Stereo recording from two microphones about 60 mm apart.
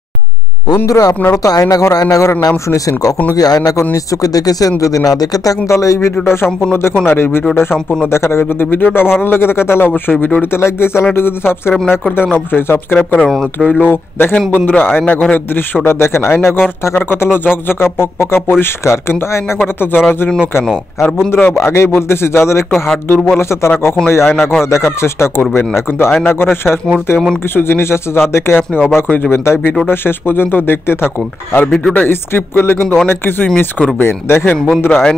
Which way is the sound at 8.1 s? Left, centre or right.
Left.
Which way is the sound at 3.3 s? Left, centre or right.
Left.